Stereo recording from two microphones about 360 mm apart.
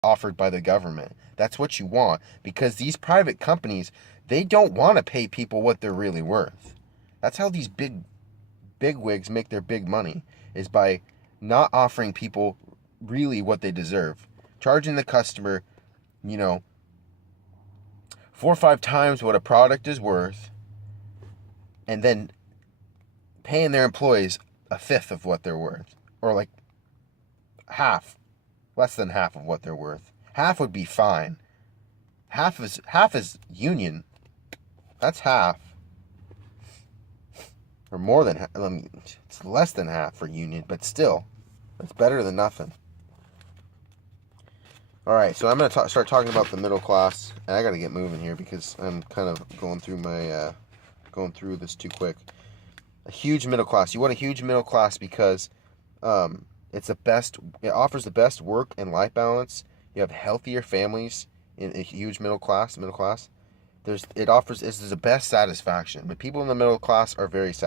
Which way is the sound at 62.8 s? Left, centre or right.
Centre.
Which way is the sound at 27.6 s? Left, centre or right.
Centre.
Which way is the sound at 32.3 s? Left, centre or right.
Right.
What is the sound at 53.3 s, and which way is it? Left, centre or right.
Speech, centre.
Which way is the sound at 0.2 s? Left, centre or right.
Right.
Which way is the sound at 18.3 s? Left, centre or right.
Centre.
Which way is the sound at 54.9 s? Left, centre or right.
Centre.